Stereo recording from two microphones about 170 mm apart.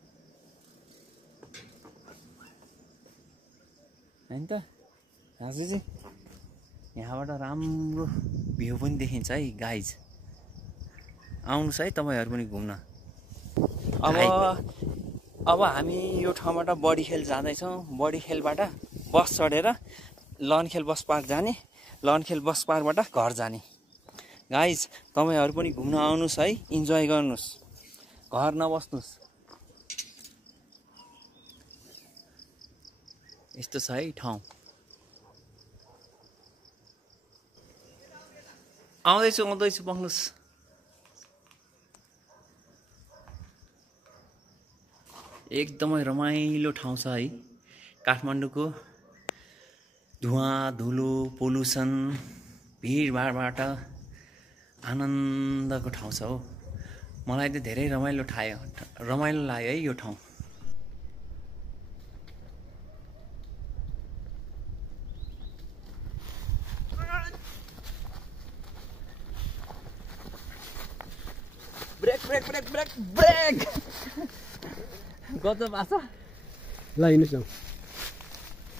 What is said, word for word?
हैन त आज चाहिँ यहाँबाट राम्रो भ्यू पनि देखिन्छ है गाइज। आउनुस् है तपाईहरु पनि घुम्न। अब अब हामी यो ठाउँबाट बडीखेल जाँदैछौँ। बडीखेलबाट बस चढेर लनखेल बस पार्क जाने, लनखेल बस पार्कबाट घर जाने। गाइज तपाईहरु पनि घुम्न आउनुस् है, इन्जोय गर्नुस्, घर नबस्नुस्। यस्तो छ है ठाउँ। आउँदैछु आउँदैछु बस्नुस्। एकदमै रमाइलो ठाउँ छ है काठमाडौँको। धुवाँ धुलो पोल्युसन भिडभाडबाट आनन्दको ठाउँ छ हो। मलाई त धेरै रमाइलो ठायो रमाइलो लाग्यो है यो ठाउँ। Break break break break break गजब आछ। ल हिँड्नुस् न।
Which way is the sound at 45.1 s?
5° right (ahead or behind).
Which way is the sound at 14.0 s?
5° left (ahead or behind).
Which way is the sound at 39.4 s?
5° right (ahead or behind).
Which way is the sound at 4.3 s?
30° right (ahead or behind).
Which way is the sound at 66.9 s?
5° left (ahead or behind).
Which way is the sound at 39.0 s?
Centre (ahead or behind).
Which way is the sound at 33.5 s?
5° right (ahead or behind).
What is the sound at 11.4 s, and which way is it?
Speech, 5° left (ahead or behind).